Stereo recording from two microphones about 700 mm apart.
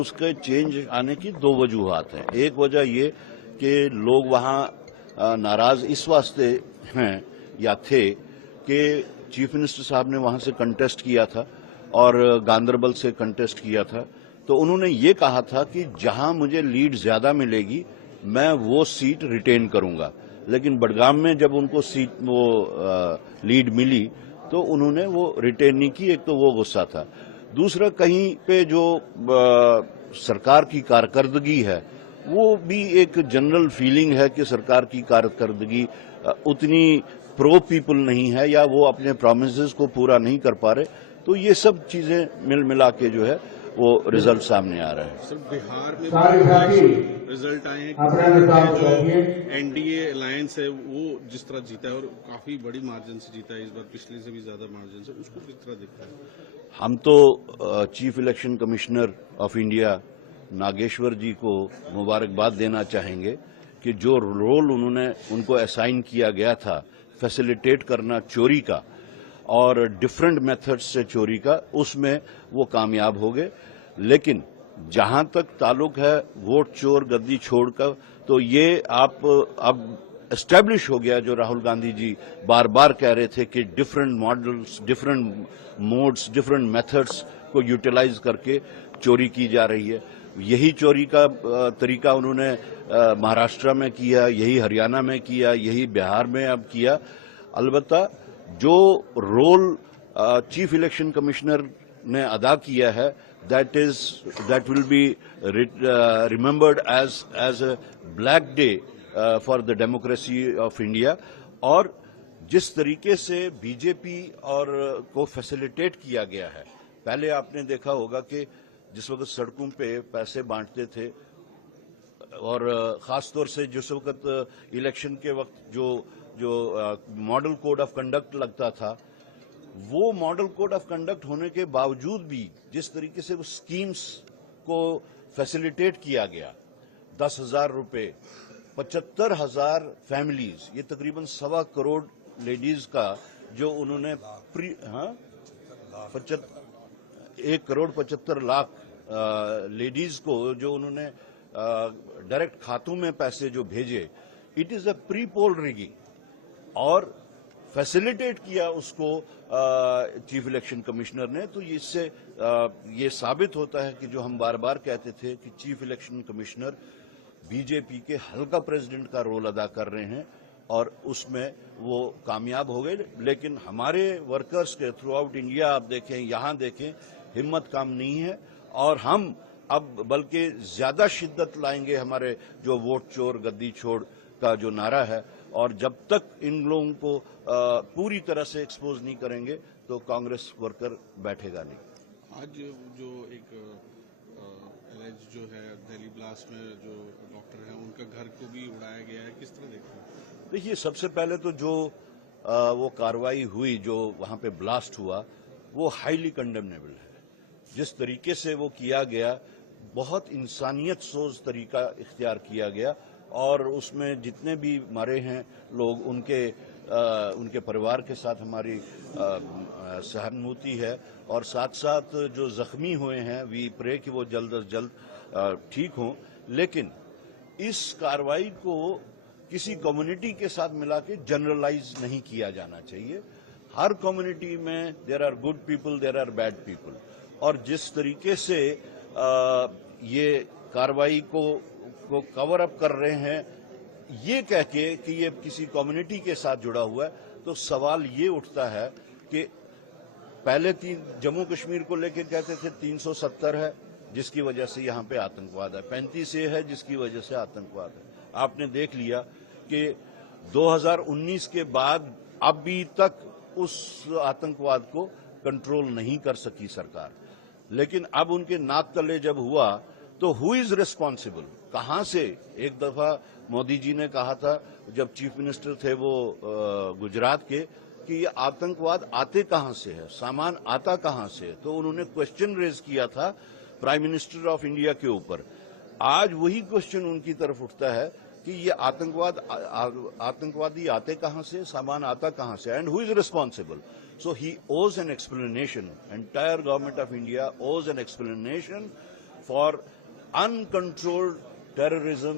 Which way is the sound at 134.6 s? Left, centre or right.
Left.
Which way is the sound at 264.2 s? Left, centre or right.
Left.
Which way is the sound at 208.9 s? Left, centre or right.
Left.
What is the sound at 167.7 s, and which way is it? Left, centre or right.
A man's voice, left.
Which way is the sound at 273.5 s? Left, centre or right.
Left.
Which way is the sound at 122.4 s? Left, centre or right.
Left.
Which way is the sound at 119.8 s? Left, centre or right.
Left.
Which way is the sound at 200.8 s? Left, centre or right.
Left.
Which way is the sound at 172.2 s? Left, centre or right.
Left.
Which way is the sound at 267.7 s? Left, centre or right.
Left.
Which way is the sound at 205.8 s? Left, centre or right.
Left.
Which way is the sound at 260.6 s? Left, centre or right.
Left.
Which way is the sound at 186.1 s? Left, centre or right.
Left.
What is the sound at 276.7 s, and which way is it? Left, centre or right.
A man's voice, left.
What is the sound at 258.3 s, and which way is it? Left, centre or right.
A man's voice, left.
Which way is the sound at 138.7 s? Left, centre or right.
Left.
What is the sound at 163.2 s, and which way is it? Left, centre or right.
A man's voice, left.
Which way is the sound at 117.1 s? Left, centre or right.
Left.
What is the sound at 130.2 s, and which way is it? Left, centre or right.
A man's voice, left.